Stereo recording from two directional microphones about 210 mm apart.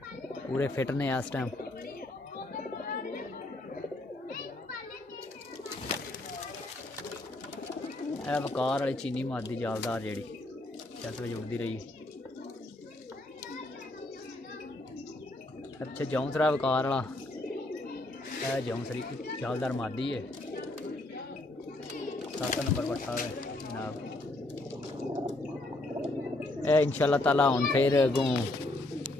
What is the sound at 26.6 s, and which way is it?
Speech, 10° left (ahead or behind).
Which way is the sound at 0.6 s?
10° left (ahead or behind).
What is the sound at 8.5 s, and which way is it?
Speech, 5° left (ahead or behind).